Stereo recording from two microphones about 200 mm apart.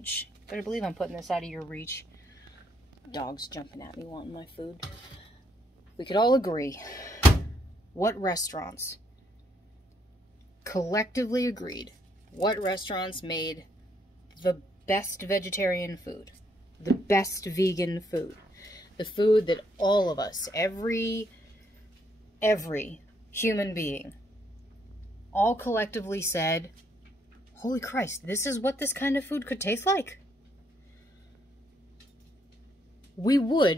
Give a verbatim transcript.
Better believe I'm putting this out of your reach. Dog's jumping at me wanting my food. We could all agree. What restaurants collectively agreed? What restaurants made the best vegetarian food? The best vegan food? The food that all of us, every, every human being, all collectively said, holy Christ, this is what this kind of food could taste like. We would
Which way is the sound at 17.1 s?
15° left (ahead or behind).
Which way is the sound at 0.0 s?
10° left (ahead or behind).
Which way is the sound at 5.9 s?
20° left (ahead or behind).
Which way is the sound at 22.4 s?
10° left (ahead or behind).